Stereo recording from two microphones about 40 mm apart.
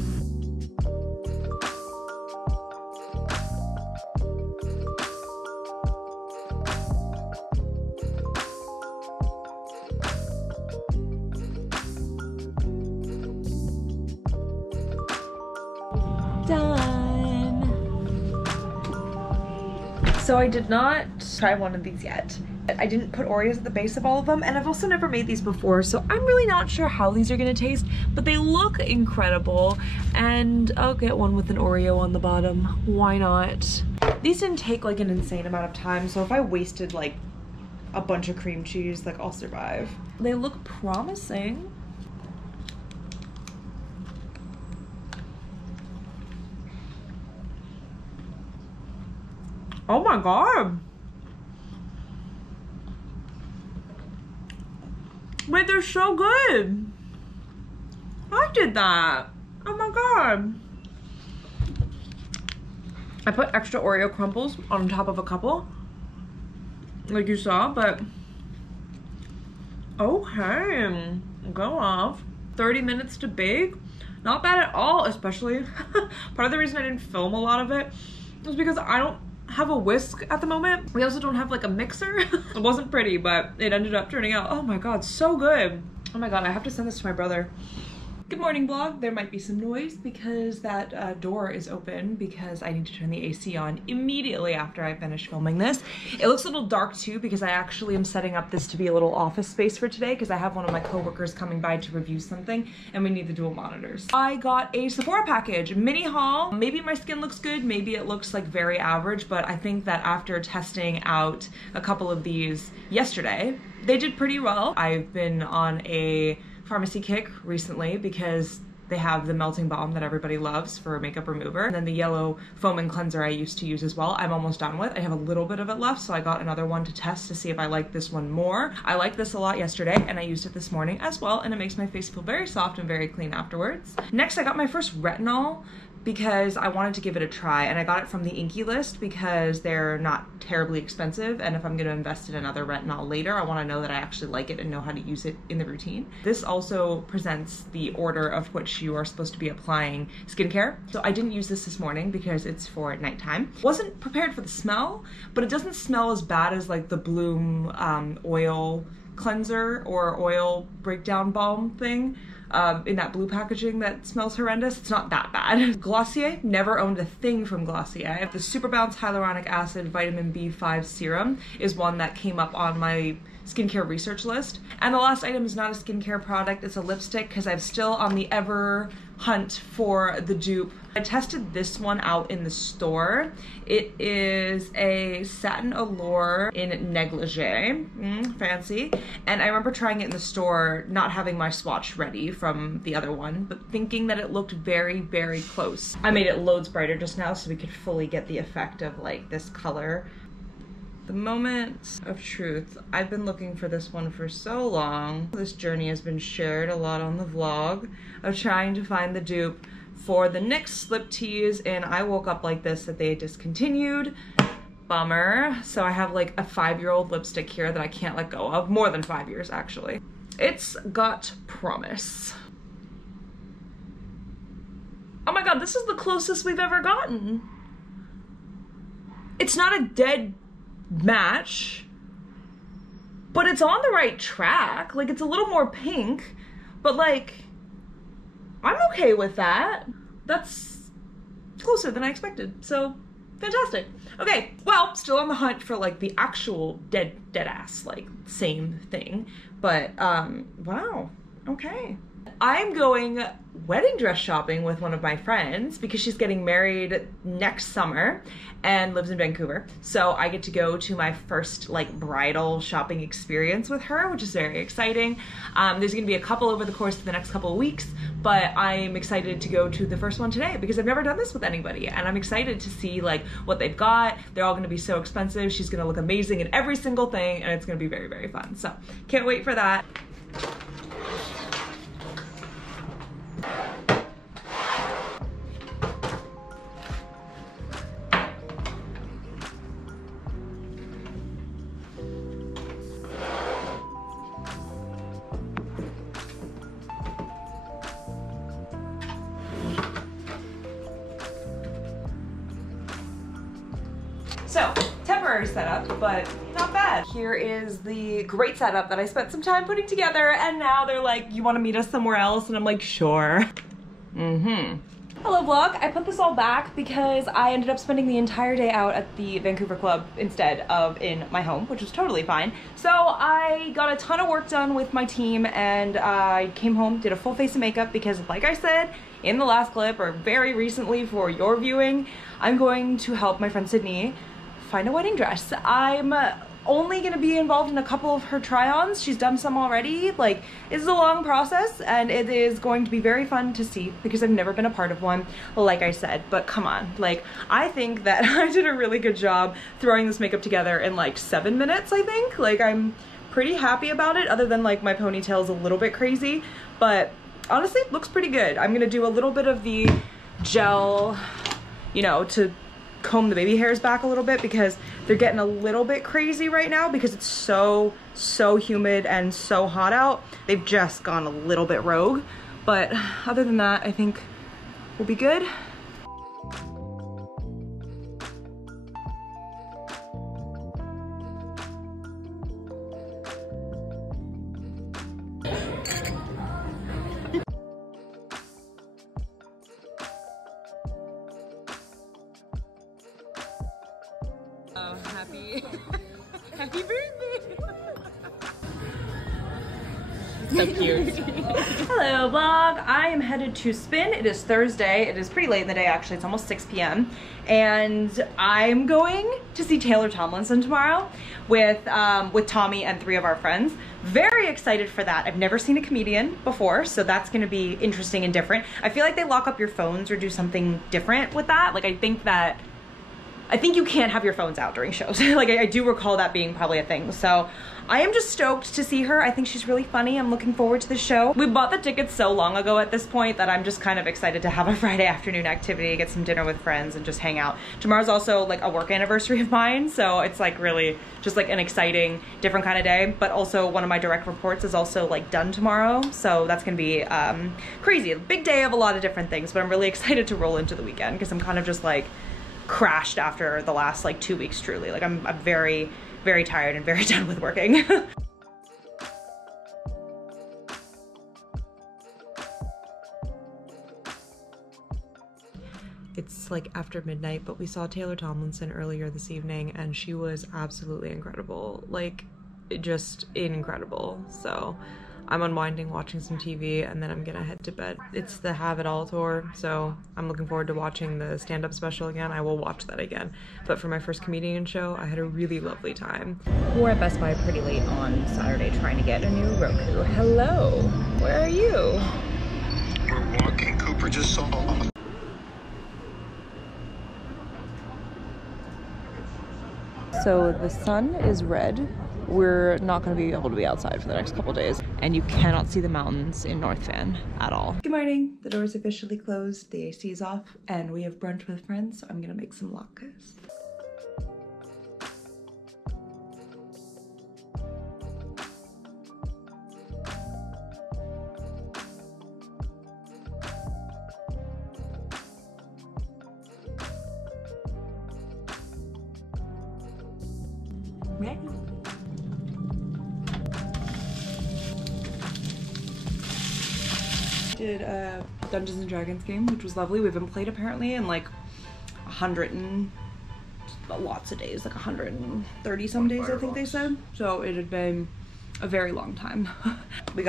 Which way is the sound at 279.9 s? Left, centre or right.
Centre.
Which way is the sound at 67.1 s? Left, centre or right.
Centre.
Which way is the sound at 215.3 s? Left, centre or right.
Left.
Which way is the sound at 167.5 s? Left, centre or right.
Left.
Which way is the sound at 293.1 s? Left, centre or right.
Centre.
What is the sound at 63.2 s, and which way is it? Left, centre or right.
Speech, left.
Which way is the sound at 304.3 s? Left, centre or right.
Centre.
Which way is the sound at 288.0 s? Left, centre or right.
Left.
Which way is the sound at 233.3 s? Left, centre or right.
Centre.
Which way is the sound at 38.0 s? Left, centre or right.
Centre.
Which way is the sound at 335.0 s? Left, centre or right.
Left.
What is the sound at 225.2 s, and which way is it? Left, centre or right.
Speech, left.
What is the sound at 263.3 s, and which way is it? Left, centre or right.
A woman's voice, centre.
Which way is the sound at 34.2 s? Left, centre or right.
Centre.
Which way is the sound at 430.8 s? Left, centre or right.
Left.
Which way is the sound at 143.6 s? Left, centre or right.
Left.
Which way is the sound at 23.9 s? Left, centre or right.
Centre.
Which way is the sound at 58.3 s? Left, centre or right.
Centre.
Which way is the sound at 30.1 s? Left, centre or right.
Left.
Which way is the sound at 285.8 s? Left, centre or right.
Left.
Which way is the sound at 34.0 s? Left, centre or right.
Centre.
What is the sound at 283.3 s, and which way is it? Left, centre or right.
Wood, centre.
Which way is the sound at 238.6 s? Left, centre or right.
Centre.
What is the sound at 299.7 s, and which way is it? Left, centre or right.
Music, centre.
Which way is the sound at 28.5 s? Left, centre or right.
Left.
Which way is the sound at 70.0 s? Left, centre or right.
Centre.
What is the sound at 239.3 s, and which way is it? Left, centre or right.
A woman's voice, centre.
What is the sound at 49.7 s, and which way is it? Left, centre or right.
Speech, centre.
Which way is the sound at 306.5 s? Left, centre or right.
Centre.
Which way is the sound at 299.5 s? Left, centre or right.
Centre.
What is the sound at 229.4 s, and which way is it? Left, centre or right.
A woman's voice, centre.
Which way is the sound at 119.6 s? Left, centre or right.
Left.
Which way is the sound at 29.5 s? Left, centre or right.
Centre.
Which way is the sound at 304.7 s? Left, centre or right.
Centre.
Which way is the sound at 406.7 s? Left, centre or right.
Centre.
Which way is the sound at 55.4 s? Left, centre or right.
Centre.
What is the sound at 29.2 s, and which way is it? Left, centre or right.
Speech, left.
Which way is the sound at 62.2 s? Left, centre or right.
Centre.